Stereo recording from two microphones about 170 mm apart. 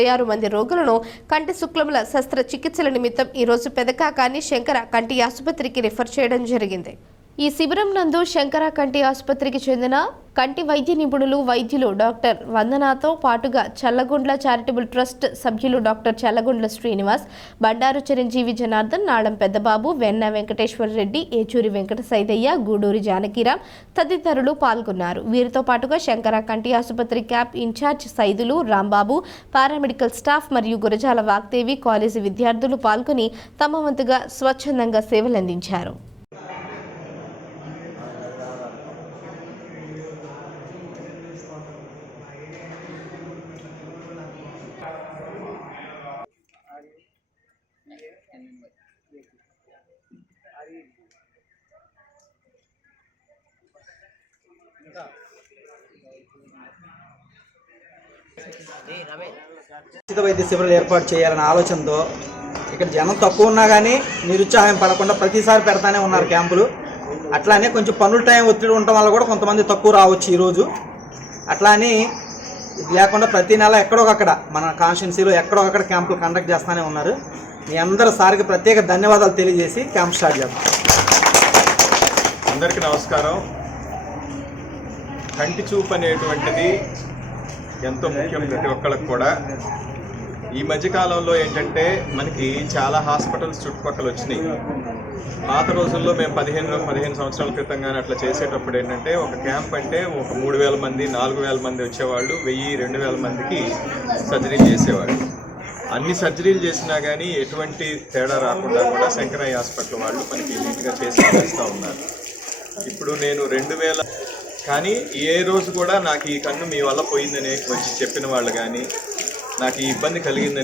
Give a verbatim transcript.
ఆరు మంది రోగులను కంటి శుక్లముల శస్త్రచికిత్సల నిమిత్తం ఈ రోజు పెదకాకాని శంకర కంటి ఆసుపత్రికి రిఫర్ చేయడం జరిగింది. ఈ శిబిరం నందు శంకర కంటి ఆసుపత్రికి చెందిన కంటి వైద్య నిపుణులు వైద్యులు డాక్టర్ వందనాతో పాటుగా చల్లగుండ్ల చారిటబుల్ ట్రస్ట్ సభ్యులు డాక్టర్ చల్లగుండ్ల శ్రీనివాస్, బండారు చిరంజీవి జనార్దన్, నాళం పెద్దబాబు, వెన్న వెంకటేశ్వర రెడ్డి, ఏచూరి వెంకట సైదయ్య, గూడూరి జానకిరామ్ తదితరులు పాల్గొన్నారు. వీరితో పాటుగా శంకర కంటి ఆసుపత్రి cap incharge Saidulu, Rambabu, paramedical staff మరియు గురజాల వాగ్దేవి కాలేజీ విద్యార్థులు పాల్గొని తమ వంతుగా స్వచ్ఛందంగా సేవలందించారు. ఉచిత వైద్య శిబిరాలు ఏర్పాటు చేయాలనే ఆలోచనతో ఇక్కడ జనం తక్కువ ఉన్నా కానీ నిరుత్సాహం పడకుండా ప్రతిసారి పెడతానే ఉన్నారు క్యాంపులు. అట్లానే కొంచెం పనుల టైం ఒత్తిడి ఉండటం వల్ల కూడా కొంతమంది తక్కువ రావచ్చు ఈరోజు. అట్లా అని లేకుండా ప్రతి నెల ఎక్కడొకక్కడ మన కాన్స్టిట్యున్సీలో ఎక్కడొకక్కడ క్యాంపులు కండక్ట్ చేస్తూనే ఉన్నారు. మీ అందరూ సారికి ప్రత్యేక ధన్యవాదాలు తెలియజేసి క్యాంప్ స్టార్ట్ చేద్దాం. అందరికీ నమస్కారం. కంటి చూపు అనేటువంటిది ఎంతో ముఖ్యం ప్రతి ఒక్కరికి కూడా. ఈ మధ్యకాలంలో ఏంటంటే మనకి చాలా హాస్పిటల్స్ చుట్టుపక్కల వచ్చినాయి. పాత రోజుల్లో మేము పదిహేను పదిహేను సంవత్సరాల క్రితం కానీ అట్లా చేసేటప్పుడు ఏంటంటే ఒక క్యాంప్ అంటే ఒక మూడు వేల మంది నాలుగు వేల మంది వచ్చేవాళ్ళు, వెయ్యి రెండు వేల మందికి సర్జరీలు చేసేవాళ్ళు. అన్ని సర్జరీలు చేసినా కానీ ఎటువంటి తేడా రాకుండా కూడా శంకరయ్య హాస్పిటల్ వాళ్ళు మనకి నీట్గా చేసి చేస్తూ ఉన్నారు. ఇప్పుడు నేను రెండు వేల కానీ ఏ రోజు కూడా నాకు ఈ కన్ను మీ వల్ల పోయిందని వచ్చి చెప్పిన వాళ్ళు కానీ, నాకు ఈ ఇబ్బంది కలిగిందని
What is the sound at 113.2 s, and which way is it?
A man's voice, centre (ahead or behind).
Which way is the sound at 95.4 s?
Centre (ahead or behind).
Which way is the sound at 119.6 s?
5° left (ahead or behind).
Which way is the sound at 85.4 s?
Centre (ahead or behind).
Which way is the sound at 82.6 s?
Centre (ahead or behind).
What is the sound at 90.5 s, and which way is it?
A man's voice, centre (ahead or behind).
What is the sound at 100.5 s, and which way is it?
A man's voice, centre (ahead or behind).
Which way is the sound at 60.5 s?
15° right (ahead or behind).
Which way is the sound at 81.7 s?
25° left (ahead or behind).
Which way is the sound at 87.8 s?
5° left (ahead or behind).